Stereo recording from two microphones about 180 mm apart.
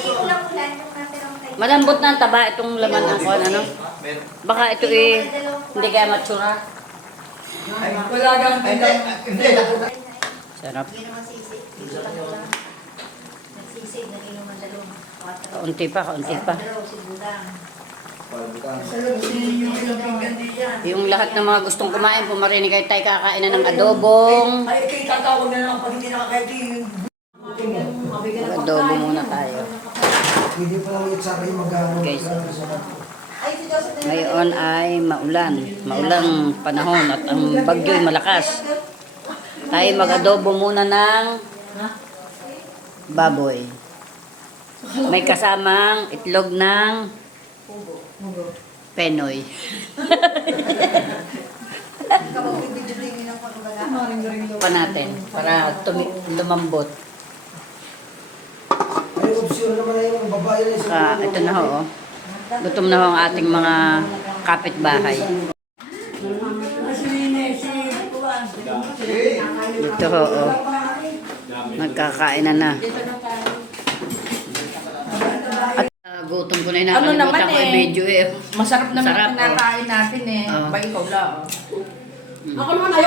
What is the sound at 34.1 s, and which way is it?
Speech, 10° right (ahead or behind).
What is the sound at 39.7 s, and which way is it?
Speech, 10° right (ahead or behind).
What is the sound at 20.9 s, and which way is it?
Speech, 15° right (ahead or behind).